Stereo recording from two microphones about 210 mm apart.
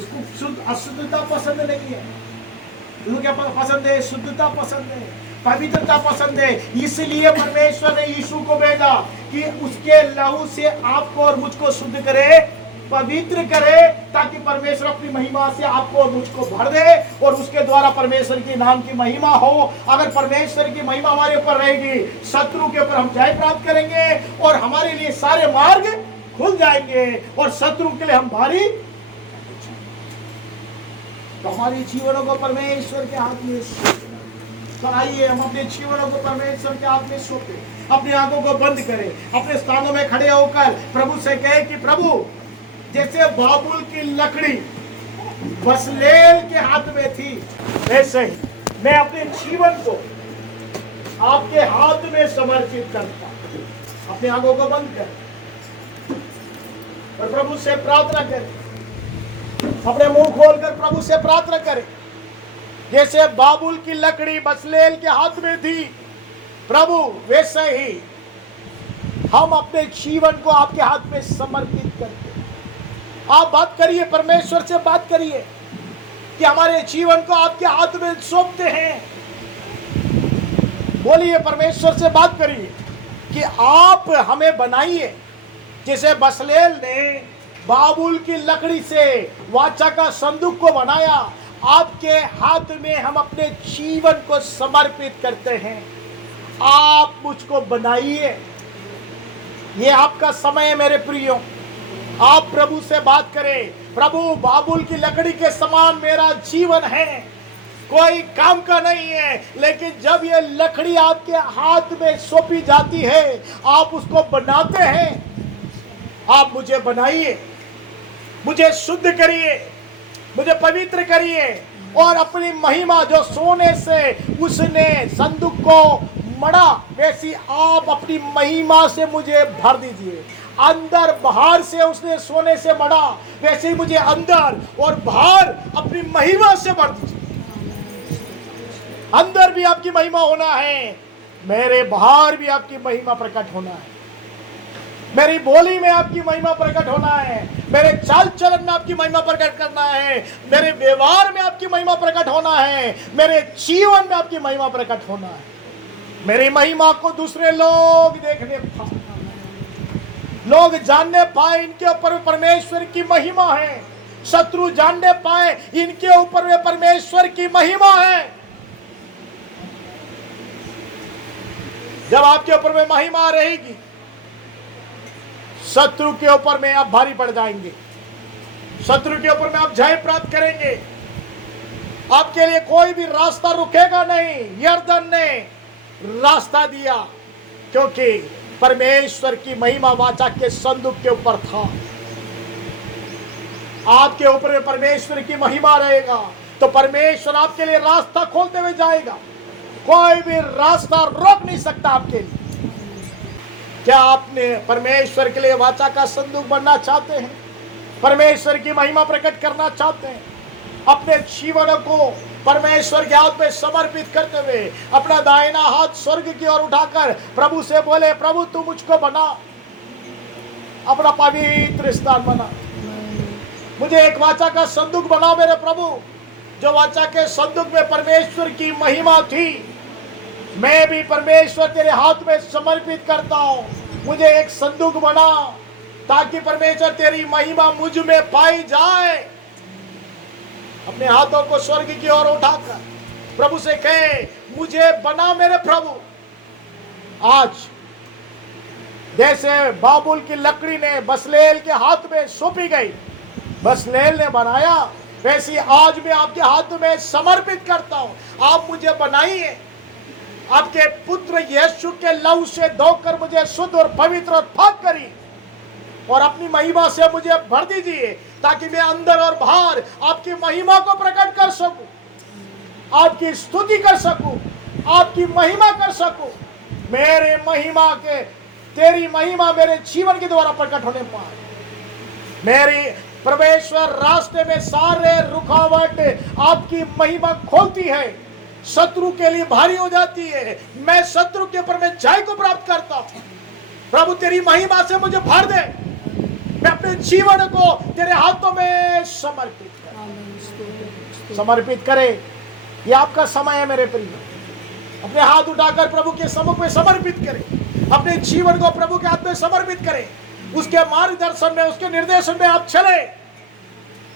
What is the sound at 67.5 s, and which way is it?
Speech, 25° right (ahead or behind).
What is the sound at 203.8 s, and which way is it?
A man's voice, 30° right (ahead or behind).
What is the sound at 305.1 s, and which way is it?
Speech, 25° right (ahead or behind).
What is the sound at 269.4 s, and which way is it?
A man's voice, 30° right (ahead or behind).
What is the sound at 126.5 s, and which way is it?
A man's voice, 25° right (ahead or behind).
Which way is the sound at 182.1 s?
30° right (ahead or behind).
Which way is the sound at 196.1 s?
30° right (ahead or behind).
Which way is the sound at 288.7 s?
25° right (ahead or behind).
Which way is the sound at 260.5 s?
35° right (ahead or behind).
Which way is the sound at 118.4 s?
30° right (ahead or behind).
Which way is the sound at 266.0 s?
25° right (ahead or behind).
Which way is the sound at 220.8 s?
20° right (ahead or behind).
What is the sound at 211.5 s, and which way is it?
A man's voice, 30° right (ahead or behind).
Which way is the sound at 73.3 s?
25° right (ahead or behind).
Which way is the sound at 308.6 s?
30° right (ahead or behind).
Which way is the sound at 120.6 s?
30° right (ahead or behind).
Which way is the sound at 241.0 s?
35° right (ahead or behind).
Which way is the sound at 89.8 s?
25° right (ahead or behind).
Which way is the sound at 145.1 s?
20° right (ahead or behind).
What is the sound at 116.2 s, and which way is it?
A man's voice, 25° right (ahead or behind).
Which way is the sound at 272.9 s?
25° right (ahead or behind).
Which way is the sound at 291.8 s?
30° right (ahead or behind).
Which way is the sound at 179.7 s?
30° right (ahead or behind).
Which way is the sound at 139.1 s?
25° right (ahead or behind).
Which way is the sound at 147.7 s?
25° right (ahead or behind).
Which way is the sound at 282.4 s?
30° right (ahead or behind).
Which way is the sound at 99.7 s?
25° right (ahead or behind).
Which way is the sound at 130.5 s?
25° right (ahead or behind).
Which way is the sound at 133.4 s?
25° right (ahead or behind).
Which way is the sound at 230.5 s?
20° right (ahead or behind).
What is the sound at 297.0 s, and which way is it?
Speech, 30° right (ahead or behind).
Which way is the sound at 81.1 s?
25° right (ahead or behind).